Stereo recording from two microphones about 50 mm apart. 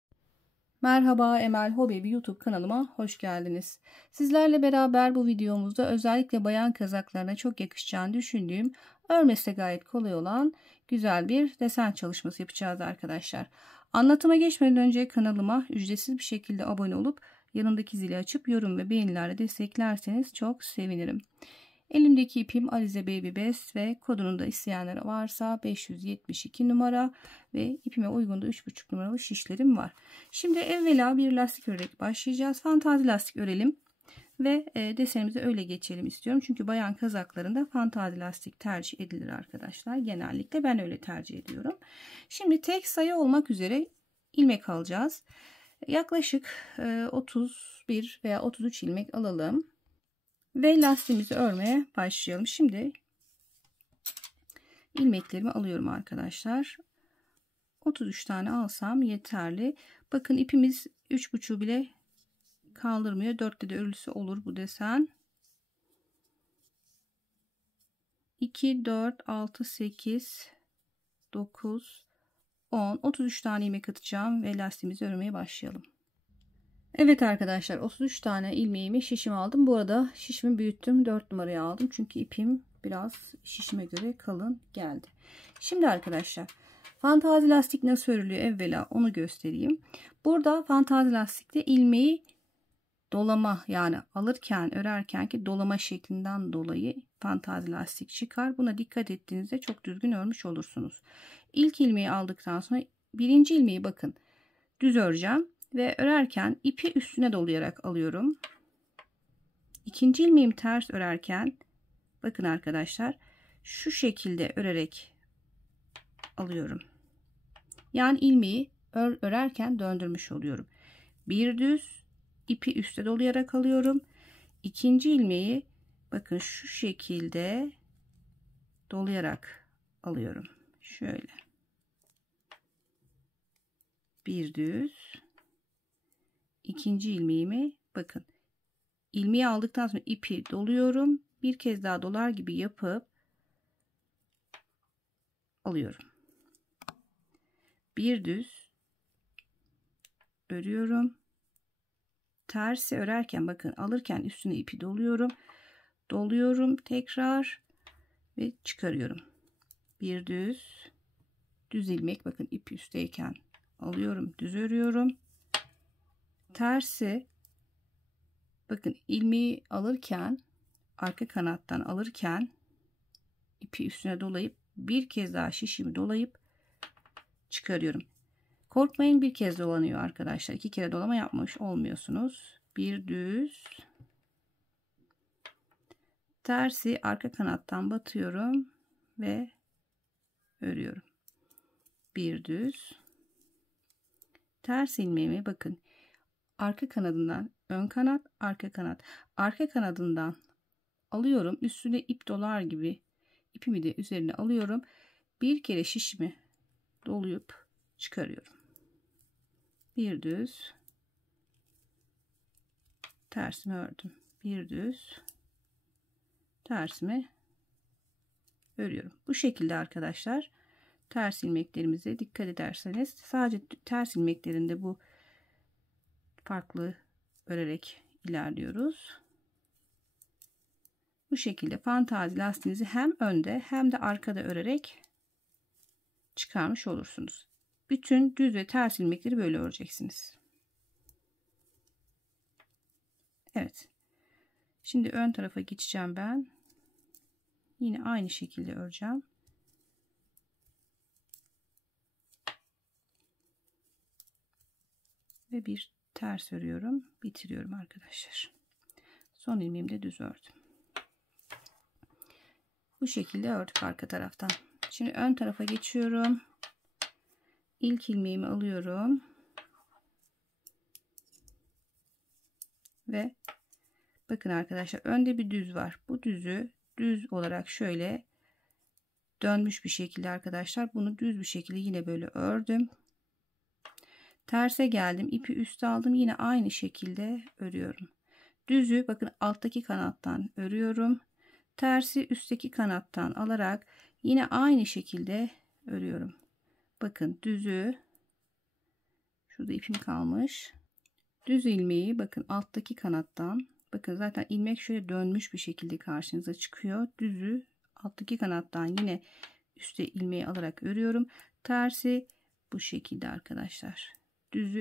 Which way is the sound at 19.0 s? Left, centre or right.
Centre.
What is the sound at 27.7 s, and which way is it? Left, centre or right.
Speech, centre.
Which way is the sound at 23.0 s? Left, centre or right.
Centre.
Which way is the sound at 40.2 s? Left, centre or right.
Centre.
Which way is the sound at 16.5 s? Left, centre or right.
Right.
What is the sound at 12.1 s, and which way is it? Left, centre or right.
Speech, right.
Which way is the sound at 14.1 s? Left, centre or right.
Right.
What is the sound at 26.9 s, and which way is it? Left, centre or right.
Speech, right.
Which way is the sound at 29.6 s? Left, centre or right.
Right.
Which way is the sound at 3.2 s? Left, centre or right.
Centre.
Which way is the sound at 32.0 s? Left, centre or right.
Centre.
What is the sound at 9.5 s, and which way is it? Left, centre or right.
Speech, right.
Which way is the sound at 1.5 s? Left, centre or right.
Left.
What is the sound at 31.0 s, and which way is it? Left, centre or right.
Speech, right.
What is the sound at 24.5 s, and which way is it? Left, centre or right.
Speech, centre.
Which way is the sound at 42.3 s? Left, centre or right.
Centre.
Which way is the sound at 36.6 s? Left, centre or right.
Centre.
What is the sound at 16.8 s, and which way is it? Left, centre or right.
Speech, right.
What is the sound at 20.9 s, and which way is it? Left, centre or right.
Speech, centre.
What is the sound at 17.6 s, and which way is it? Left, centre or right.
Speech, right.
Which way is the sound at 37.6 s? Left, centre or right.
Right.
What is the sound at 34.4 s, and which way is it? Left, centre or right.
Speech, right.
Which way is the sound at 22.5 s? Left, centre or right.
Centre.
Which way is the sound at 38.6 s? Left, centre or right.
Centre.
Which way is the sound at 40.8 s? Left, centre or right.
Right.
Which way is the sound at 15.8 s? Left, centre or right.
Centre.